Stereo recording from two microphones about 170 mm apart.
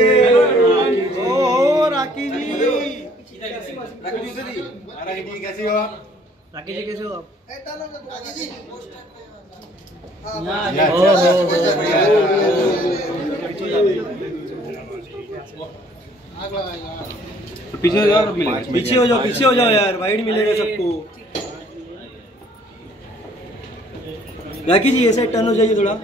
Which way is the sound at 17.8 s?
25° left (ahead or behind).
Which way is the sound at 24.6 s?
40° left (ahead or behind).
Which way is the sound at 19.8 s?
15° left (ahead or behind).